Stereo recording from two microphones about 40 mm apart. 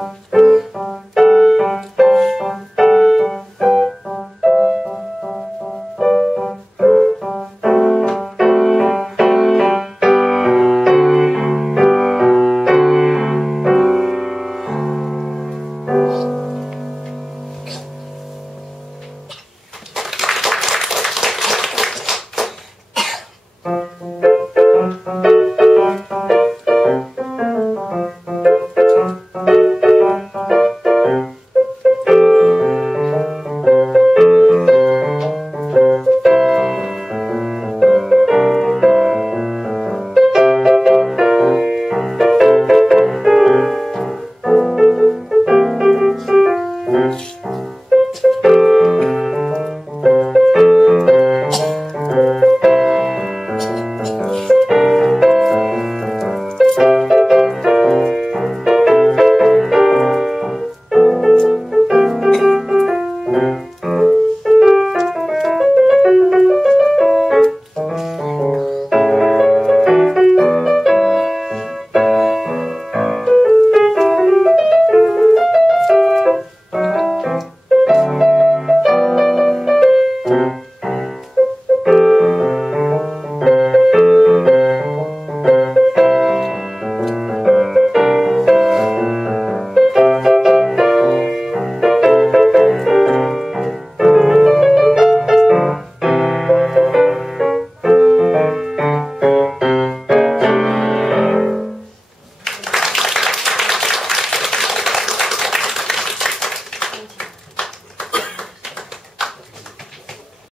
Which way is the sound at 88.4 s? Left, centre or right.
Centre.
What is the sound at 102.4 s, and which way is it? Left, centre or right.
Clapping, centre.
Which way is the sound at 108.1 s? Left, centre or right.
Left.